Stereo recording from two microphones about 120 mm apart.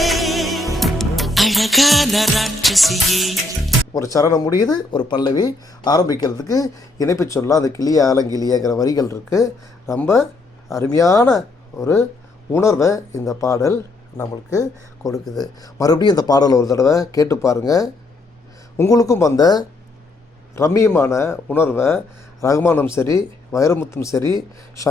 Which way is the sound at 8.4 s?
30° left (ahead or behind).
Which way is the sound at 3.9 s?
25° left (ahead or behind).